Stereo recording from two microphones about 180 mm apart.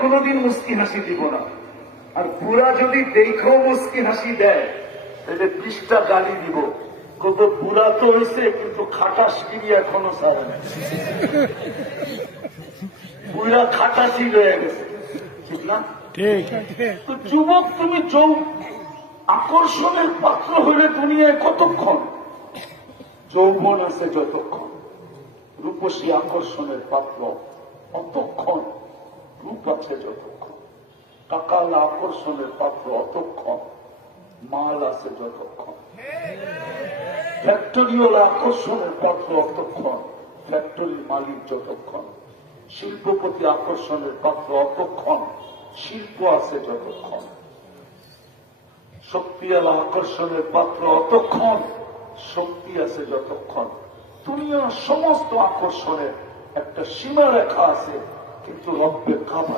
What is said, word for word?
কোনোদিন মুস্কি হাসি দিব না। আর বুড়া যদি দেখেও মুস্কি হাসি দেয় তাহলে বিশটা গালি দিব, কত বুড়া তো হয়েছে কিন্তু খাটাসগিরি এখনো ছাড়ে না, বুড়া খাটাসি রয়ে গেছে, ঠিক না? তো যুবক তুমি চৌ আকর্ষণের পাত্র হইলে দুনিয়ায় কতক্ষণ? যৌবন আছে যতক্ষণ, রূপসী আকর্ষণের পাত্র অতক্ষণ, রূপ আছে যতক্ষণ, টাকাল আকর্ষণের পাত্র অতক্ষণ, মাল আছে যতক্ষণ, ফ্যাক্টরিওয়ালা আকর্ষণের পাত্র অতক্ষণ, ফ্যাক্টরির মালিক যতক্ষণ, শিল্পপতি আকর্ষণের পাত্র অতক্ষণ, শিল্প আছে যতক্ষণ, শক্তিওয়ালা আকর্ষণের পাত্র অতক্ষণ, শক্তি আছে যতক্ষণ। দুনিয়ার সমস্ত আকর্ষণের একটা সীমা রেখা আছে, কিন্তু রব্বে কাবা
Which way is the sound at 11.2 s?
65° right (ahead or behind).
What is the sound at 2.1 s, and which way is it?
A man's voice, 55° left (ahead or behind).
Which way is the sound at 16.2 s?
5° left (ahead or behind).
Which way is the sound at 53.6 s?
35° right (ahead or behind).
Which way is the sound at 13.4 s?
40° right (ahead or behind).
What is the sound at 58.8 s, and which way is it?
A man's voice, 40° right (ahead or behind).